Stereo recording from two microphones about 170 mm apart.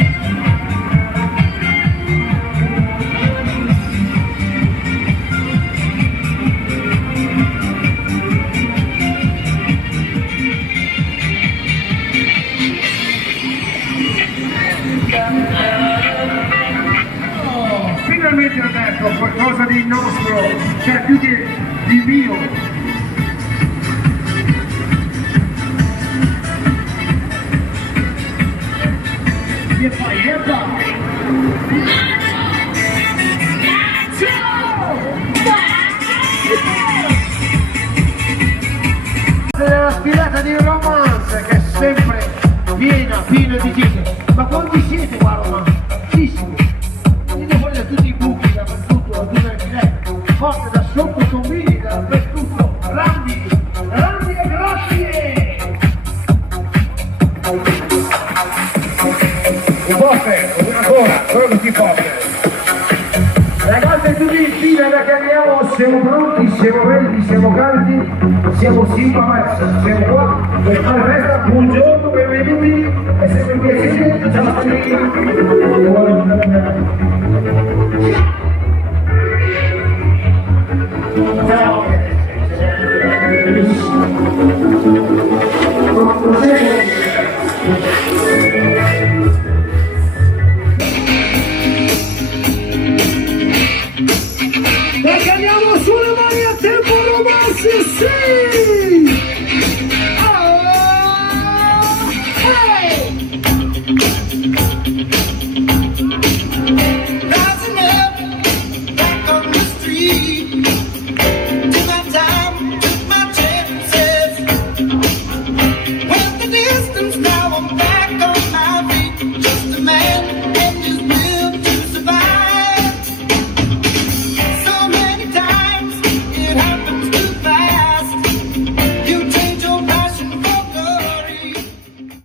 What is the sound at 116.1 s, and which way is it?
Music, 55° left (ahead or behind).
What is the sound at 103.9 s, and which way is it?
Music, 80° left.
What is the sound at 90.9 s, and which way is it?
Music, 70° left (ahead or behind).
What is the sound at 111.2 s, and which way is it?
Music, 55° left (ahead or behind).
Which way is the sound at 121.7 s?
55° left (ahead or behind).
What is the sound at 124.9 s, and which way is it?
Music, 55° left (ahead or behind).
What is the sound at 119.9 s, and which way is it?
Music, 55° left (ahead or behind).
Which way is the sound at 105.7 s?
60° left (ahead or behind).